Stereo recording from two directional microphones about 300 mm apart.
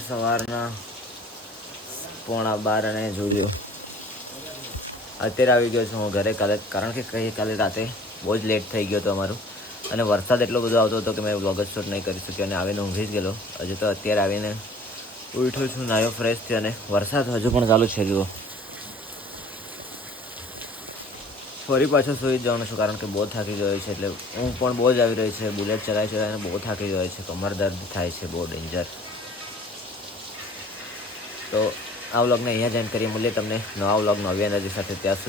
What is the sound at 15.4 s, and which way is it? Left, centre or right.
Speech, centre.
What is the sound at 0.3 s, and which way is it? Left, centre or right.
Speech, centre.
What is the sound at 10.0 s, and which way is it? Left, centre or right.
Speech, centre.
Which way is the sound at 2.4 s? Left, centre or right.
Centre.